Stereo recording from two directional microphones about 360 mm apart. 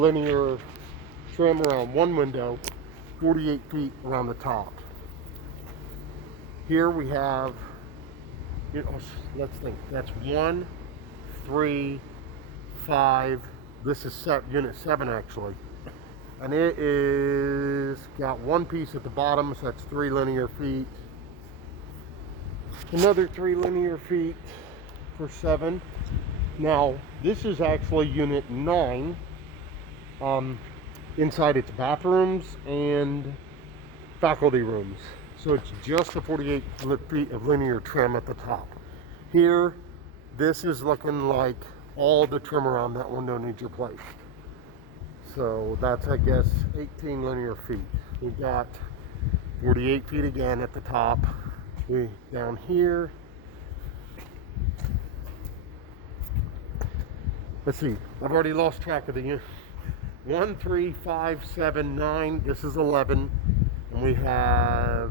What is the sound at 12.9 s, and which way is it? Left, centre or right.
Speech, centre.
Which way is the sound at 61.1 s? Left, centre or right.
Centre.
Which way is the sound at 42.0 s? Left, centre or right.
Right.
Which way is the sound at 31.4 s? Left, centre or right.
Centre.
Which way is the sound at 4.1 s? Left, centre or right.
Centre.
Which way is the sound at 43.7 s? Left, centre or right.
Centre.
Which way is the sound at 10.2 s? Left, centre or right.
Right.